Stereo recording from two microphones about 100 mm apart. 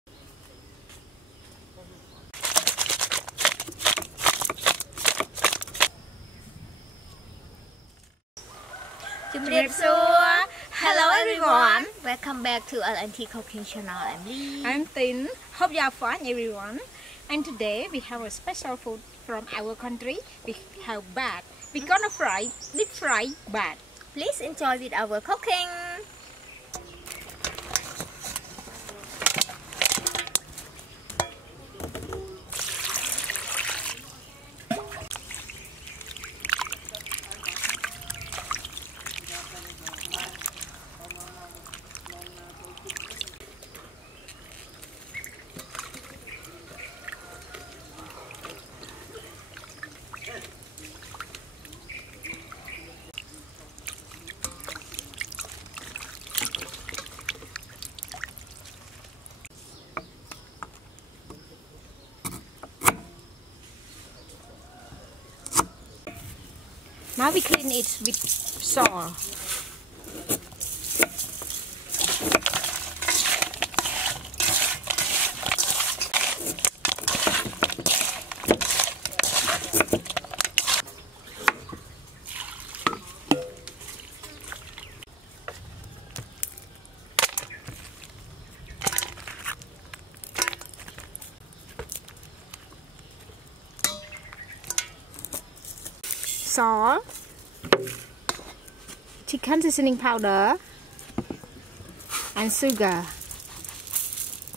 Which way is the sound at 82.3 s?
15° right (ahead or behind).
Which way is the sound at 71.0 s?
20° left (ahead or behind).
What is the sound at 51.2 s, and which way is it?
Trickle, centre (ahead or behind).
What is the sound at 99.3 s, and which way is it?
Speech, 30° right (ahead or behind).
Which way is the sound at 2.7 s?
10° right (ahead or behind).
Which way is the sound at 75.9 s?
15° right (ahead or behind).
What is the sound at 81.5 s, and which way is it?
Chop, 5° right (ahead or behind).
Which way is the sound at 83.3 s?
30° right (ahead or behind).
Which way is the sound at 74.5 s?
15° right (ahead or behind).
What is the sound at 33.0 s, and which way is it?
Trickle, 10° left (ahead or behind).